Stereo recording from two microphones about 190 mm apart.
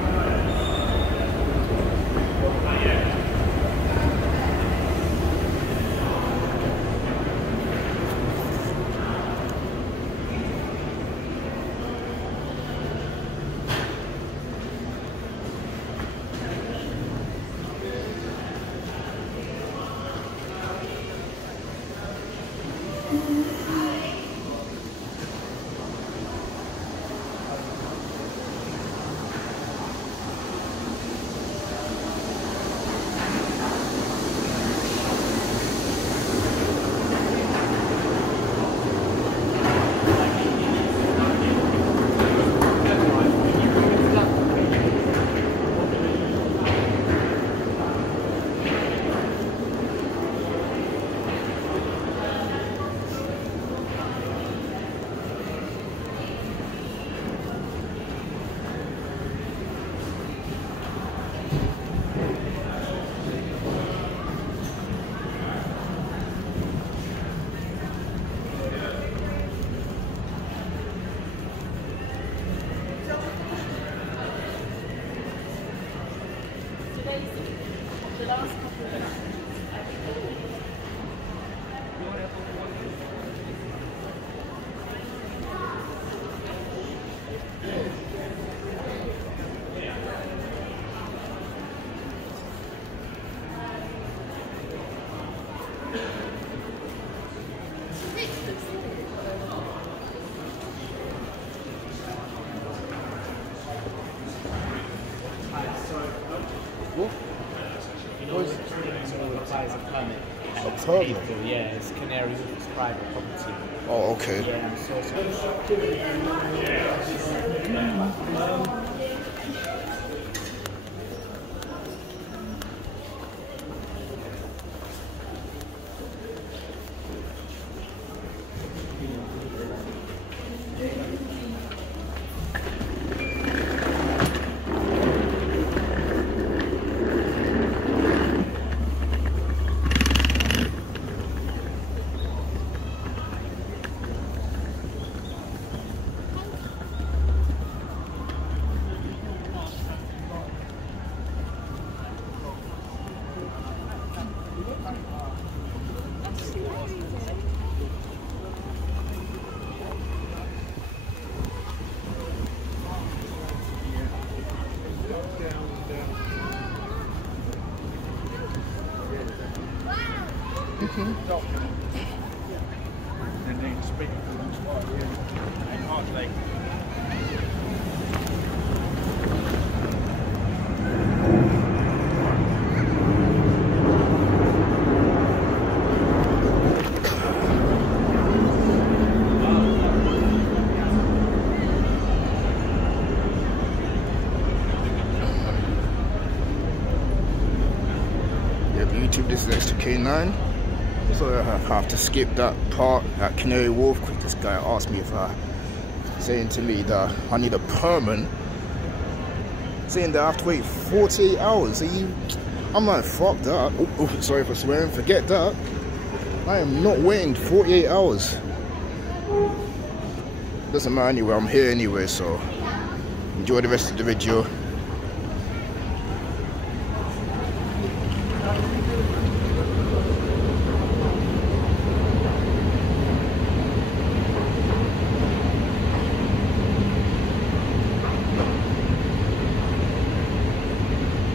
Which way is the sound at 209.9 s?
10° right (ahead or behind).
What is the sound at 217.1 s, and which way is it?
Speech, 5° right (ahead or behind).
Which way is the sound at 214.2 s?
10° left (ahead or behind).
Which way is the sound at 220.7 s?
15° left (ahead or behind).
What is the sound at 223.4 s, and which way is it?
Speech, centre (ahead or behind).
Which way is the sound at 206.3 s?
20° right (ahead or behind).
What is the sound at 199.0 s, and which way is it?
Speech, 10° right (ahead or behind).